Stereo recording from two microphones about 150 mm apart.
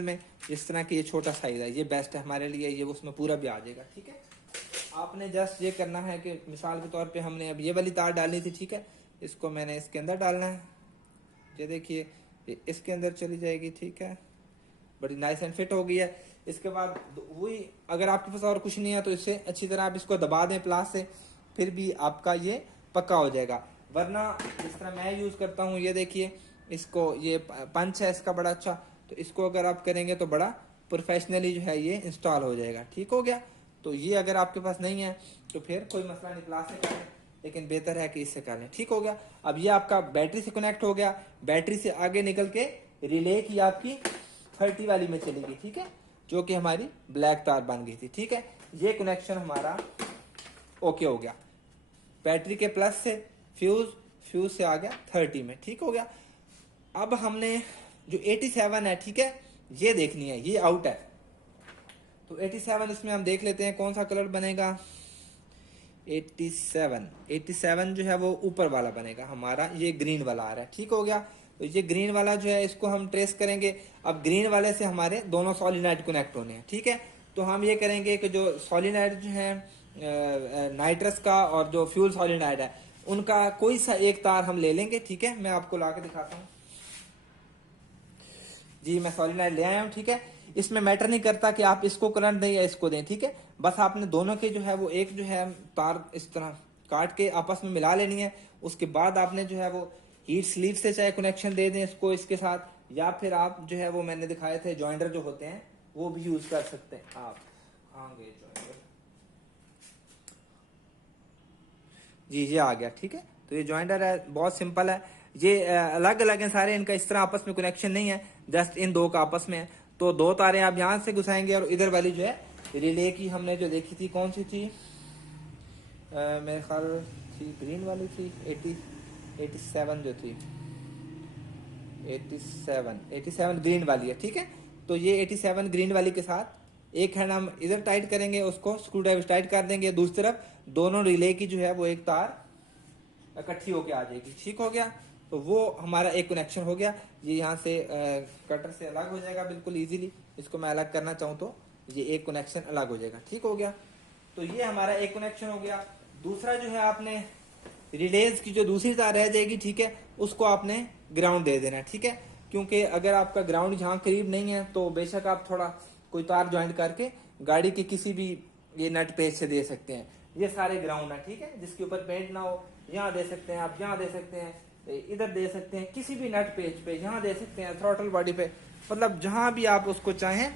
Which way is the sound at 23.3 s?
45° right (ahead or behind).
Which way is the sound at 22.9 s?
30° right (ahead or behind).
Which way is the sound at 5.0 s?
40° right (ahead or behind).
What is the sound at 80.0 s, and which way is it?
Speech, 50° right (ahead or behind).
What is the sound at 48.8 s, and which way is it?
Speech, 20° right (ahead or behind).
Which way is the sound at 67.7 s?
55° right (ahead or behind).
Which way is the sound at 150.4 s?
30° right (ahead or behind).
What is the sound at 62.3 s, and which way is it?
Speech, 40° right (ahead or behind).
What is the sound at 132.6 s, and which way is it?
A man's voice, 40° right (ahead or behind).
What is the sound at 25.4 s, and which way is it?
Speech, 50° right (ahead or behind).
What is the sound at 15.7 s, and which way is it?
Speech, 60° right (ahead or behind).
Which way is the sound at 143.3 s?
35° right (ahead or behind).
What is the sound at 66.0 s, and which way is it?
Speech, 50° right (ahead or behind).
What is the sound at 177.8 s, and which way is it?
A man's voice, 25° right (ahead or behind).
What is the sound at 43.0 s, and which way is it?
Speech, 40° right (ahead or behind).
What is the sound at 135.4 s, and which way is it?
Speech, 45° right (ahead or behind).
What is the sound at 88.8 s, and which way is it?
Speech, 45° right (ahead or behind).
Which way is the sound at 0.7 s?
45° right (ahead or behind).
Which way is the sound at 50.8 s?
40° right (ahead or behind).